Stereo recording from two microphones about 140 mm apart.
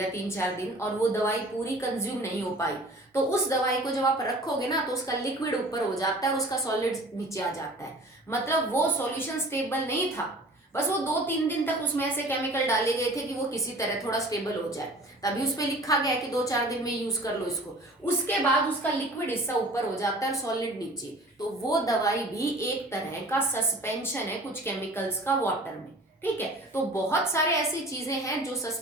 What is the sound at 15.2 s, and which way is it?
A woman's voice, 25° left (ahead or behind).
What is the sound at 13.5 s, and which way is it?
A woman's voice, 20° left (ahead or behind).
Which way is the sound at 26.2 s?
15° left (ahead or behind).